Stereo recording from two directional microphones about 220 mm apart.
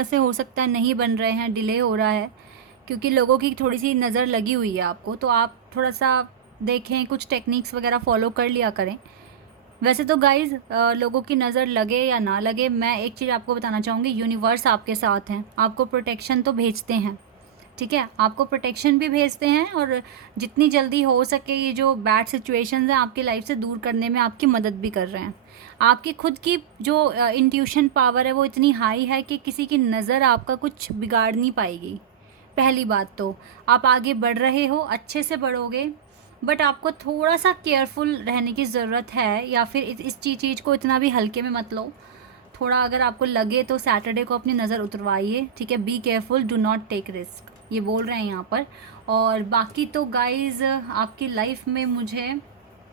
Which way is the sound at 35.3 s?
50° right (ahead or behind).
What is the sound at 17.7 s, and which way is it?
A woman's voice, 45° right (ahead or behind).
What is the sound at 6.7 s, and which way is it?
Speech, 45° right (ahead or behind).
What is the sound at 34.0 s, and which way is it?
A woman's voice, 45° right (ahead or behind).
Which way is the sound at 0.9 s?
50° right (ahead or behind).